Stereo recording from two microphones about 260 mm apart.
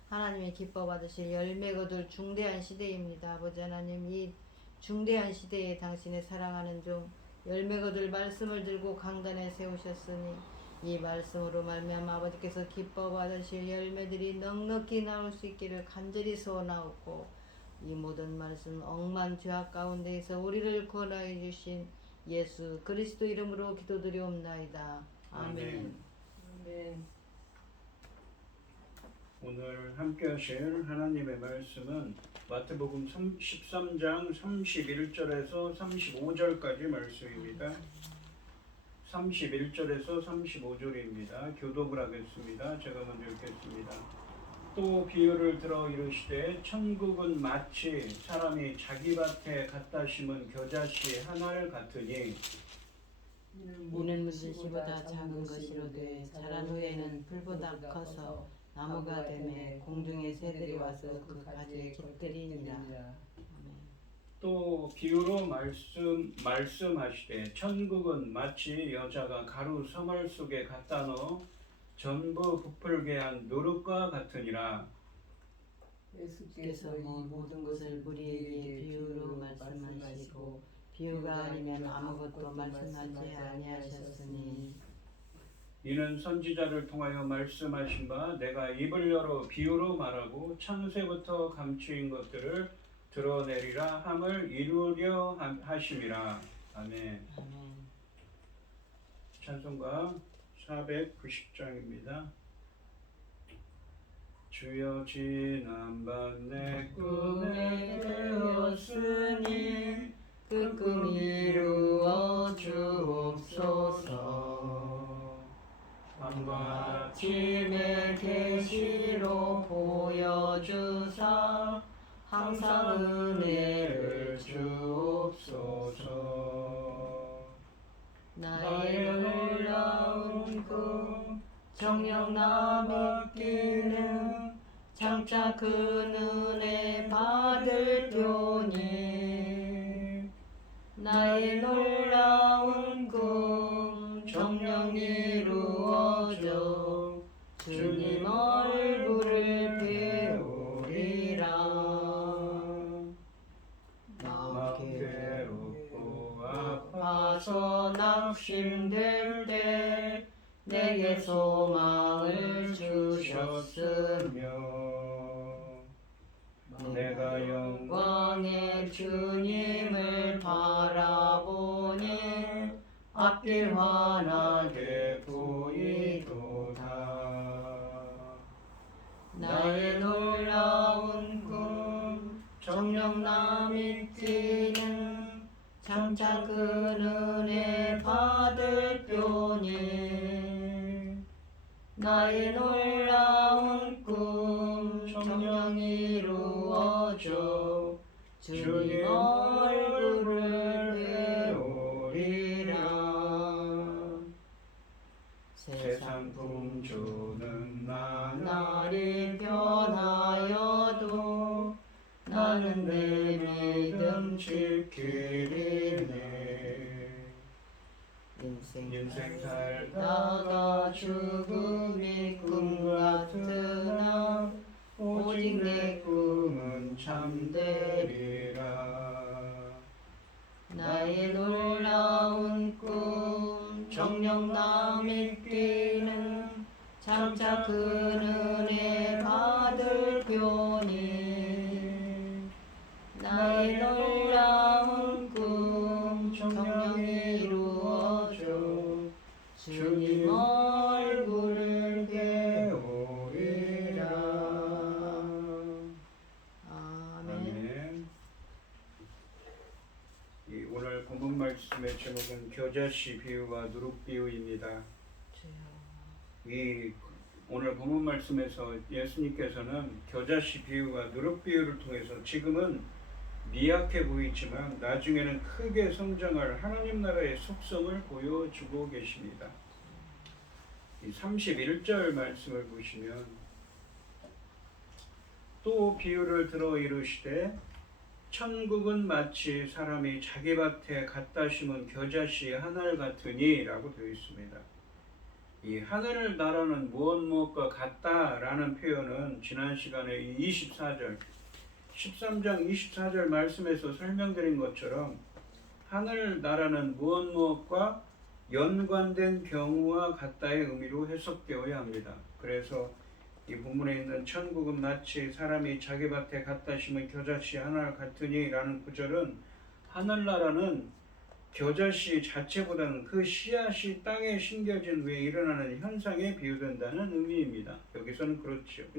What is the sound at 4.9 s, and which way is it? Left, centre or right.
Speech, centre.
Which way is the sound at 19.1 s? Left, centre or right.
Centre.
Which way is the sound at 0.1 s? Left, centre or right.
Centre.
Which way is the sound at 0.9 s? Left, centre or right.
Centre.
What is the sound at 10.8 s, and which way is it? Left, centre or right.
Speech, centre.